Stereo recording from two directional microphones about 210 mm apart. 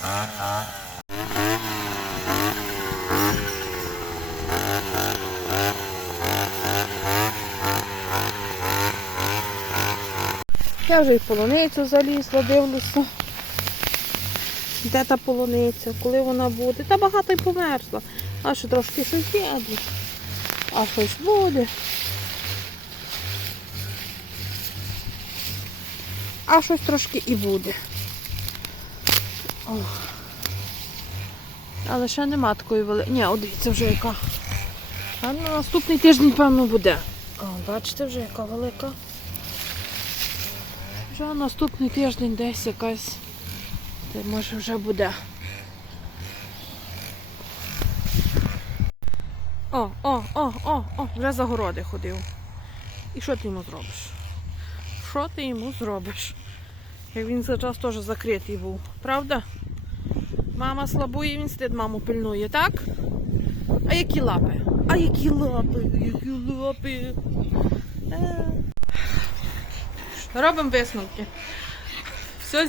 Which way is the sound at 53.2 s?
Centre (ahead or behind).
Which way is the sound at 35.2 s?
10° left (ahead or behind).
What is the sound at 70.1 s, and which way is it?
Speech, centre (ahead or behind).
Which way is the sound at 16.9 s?
5° left (ahead or behind).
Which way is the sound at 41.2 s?
10° left (ahead or behind).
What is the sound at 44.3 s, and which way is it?
Speech, centre (ahead or behind).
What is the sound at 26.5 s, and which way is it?
Speech, 20° left (ahead or behind).